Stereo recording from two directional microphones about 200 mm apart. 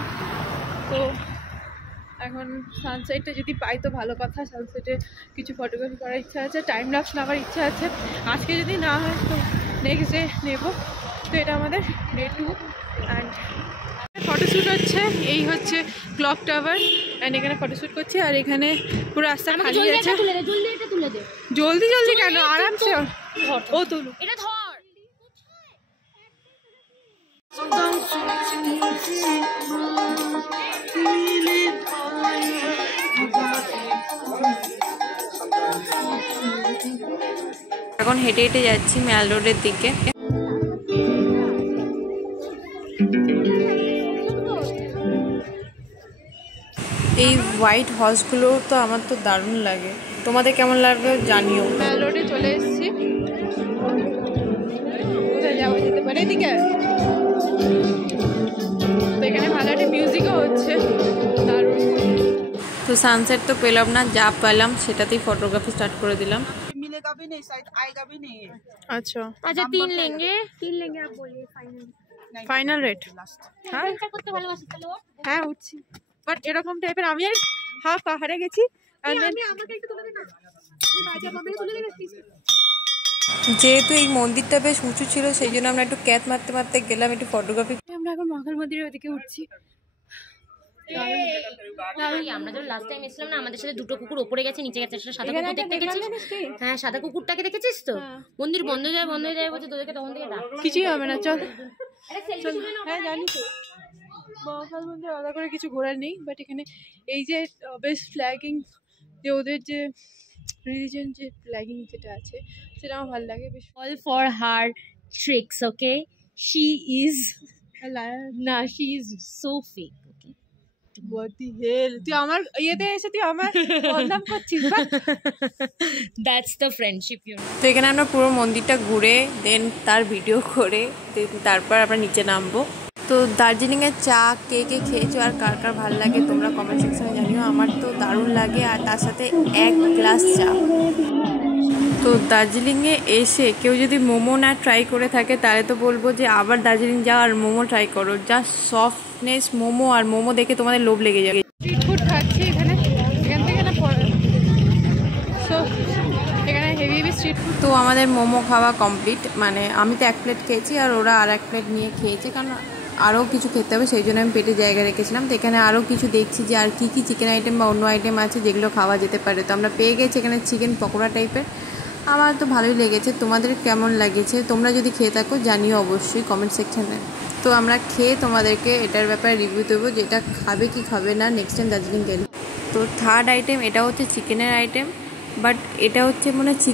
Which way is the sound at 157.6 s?
10° left (ahead or behind).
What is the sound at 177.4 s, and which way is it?
Speech, 15° left (ahead or behind).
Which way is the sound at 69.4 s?
20° left (ahead or behind).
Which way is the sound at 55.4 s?
5° right (ahead or behind).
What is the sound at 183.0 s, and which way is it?
Speech, 10° left (ahead or behind).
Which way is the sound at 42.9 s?
55° right (ahead or behind).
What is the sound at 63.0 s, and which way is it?
Speech, 5° left (ahead or behind).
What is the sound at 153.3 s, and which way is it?
Vehicle, 5° right (ahead or behind).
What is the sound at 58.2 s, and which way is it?
Music, centre (ahead or behind).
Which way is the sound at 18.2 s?
20° right (ahead or behind).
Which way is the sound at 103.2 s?
30° right (ahead or behind).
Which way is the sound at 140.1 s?
15° left (ahead or behind).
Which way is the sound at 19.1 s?
Centre (ahead or behind).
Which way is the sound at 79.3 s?
45° left (ahead or behind).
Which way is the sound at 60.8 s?
20° right (ahead or behind).